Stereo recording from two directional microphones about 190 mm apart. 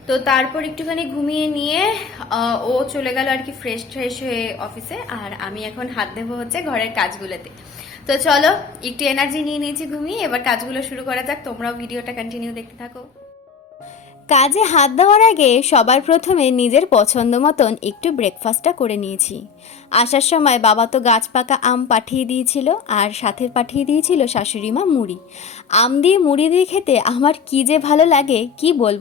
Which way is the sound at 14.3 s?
35° left (ahead or behind).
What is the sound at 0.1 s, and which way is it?
A woman's voice, centre (ahead or behind).